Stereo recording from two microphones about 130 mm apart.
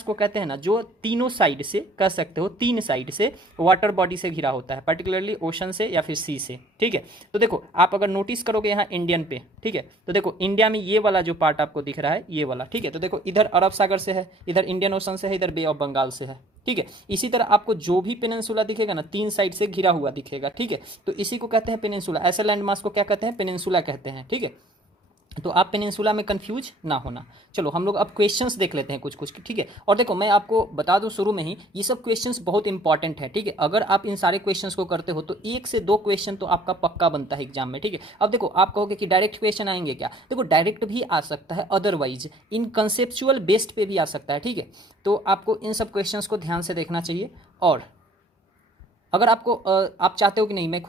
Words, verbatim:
को कहते हैं ना जो तीनों साइड से, कह सकते हो तीन साइड से वाटर बॉडी से घिरा होता है, पर्टिकुलरली ओशन से या फिर सी से, ठीक है। तो देखो आप अगर नोटिस करोगे यहाँ इंडियन पे, ठीक है, तो देखो इंडिया में ये वाला जो पार्ट आपको दिख रहा है ये वाला, ठीक है। तो देखो इधर अरब सागर से है, इधर इंडियन ओशन से है, इधर बे ऑफ बंगाल से है, ठीक है। इसी तरह आपको जो भी पेनिनसुला दिखेगा ना तीन साइड से घिरा हुआ दिखेगा, ठीक है। तो इसी को कहते हैं पेनिनसुला। ऐसे लैंड मास को क्या कहते हैं? पेनिनसुला कहते हैं, ठीक है। तो आप पेनिनसुला में कंफ्यूज ना होना। चलो हम लोग अब क्वेश्चंस देख लेते हैं कुछ कुछ, ठीक है। और देखो मैं आपको बता दूं शुरू में ही, ये सब क्वेश्चंस बहुत इंपॉर्टेंट है, ठीक है। अगर आप इन सारे क्वेश्चंस को करते हो तो एक से दो क्वेश्चन तो आपका पक्का बनता है एग्जाम में, ठीक है। अब देखो आप कहोगे कि डायरेक्ट क्वेश्चन आएंगे क्या? देखो डायरेक्ट भी आ सकता है, अदरवाइज इन कंसेप्चुअल बेस्ड पे भी आ सकता है, ठीक है। तो आपको इन सब क्वेश्चंस को ध्यान से देखना चाहिए। और अगर आपको आप चाहते हो कि नहीं मैं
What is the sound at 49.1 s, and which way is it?
Speech, 40° right (ahead or behind).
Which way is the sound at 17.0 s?
40° right (ahead or behind).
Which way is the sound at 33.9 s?
35° right (ahead or behind).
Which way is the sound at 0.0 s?
40° right (ahead or behind).